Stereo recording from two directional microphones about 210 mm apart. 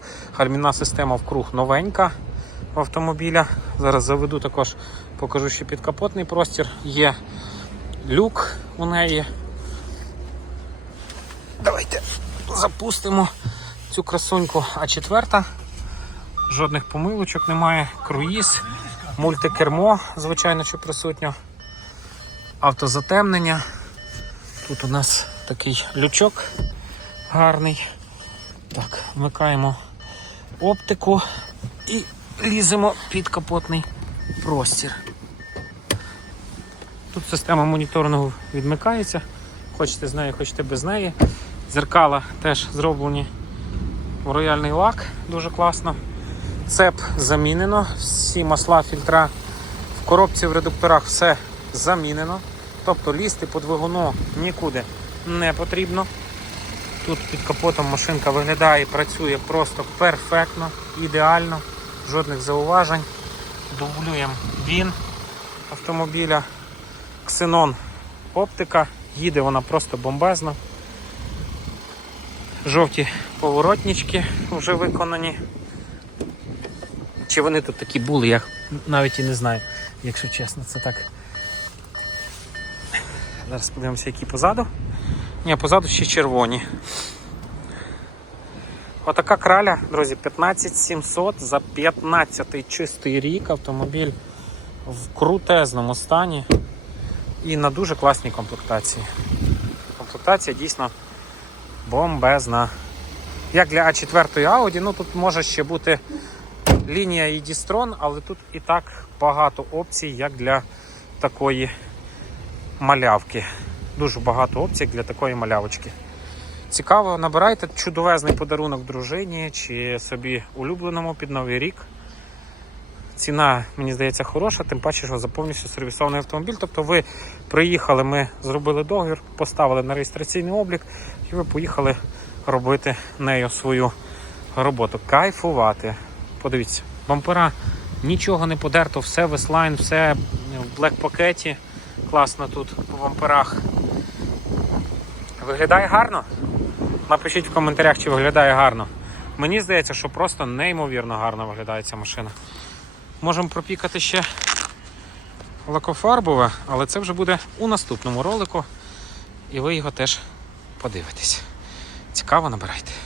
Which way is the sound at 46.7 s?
15° right (ahead or behind).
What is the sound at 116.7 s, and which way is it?
Speech, 20° right (ahead or behind).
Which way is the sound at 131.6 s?
10° right (ahead or behind).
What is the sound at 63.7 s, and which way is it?
Speech, centre (ahead or behind).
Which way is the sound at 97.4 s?
15° right (ahead or behind).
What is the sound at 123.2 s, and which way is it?
Speech, 10° right (ahead or behind).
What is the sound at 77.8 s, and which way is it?
Speech, centre (ahead or behind).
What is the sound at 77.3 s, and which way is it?
Speech, 15° right (ahead or behind).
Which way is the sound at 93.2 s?
20° right (ahead or behind).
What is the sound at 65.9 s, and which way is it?
Speech, 15° right (ahead or behind).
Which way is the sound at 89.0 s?
5° right (ahead or behind).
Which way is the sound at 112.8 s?
10° right (ahead or behind).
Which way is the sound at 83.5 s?
10° right (ahead or behind).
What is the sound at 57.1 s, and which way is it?
Speech, 10° right (ahead or behind).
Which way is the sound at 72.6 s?
5° right (ahead or behind).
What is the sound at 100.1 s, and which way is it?
Speech, 15° right (ahead or behind).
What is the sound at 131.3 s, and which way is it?
Speech, 5° left (ahead or behind).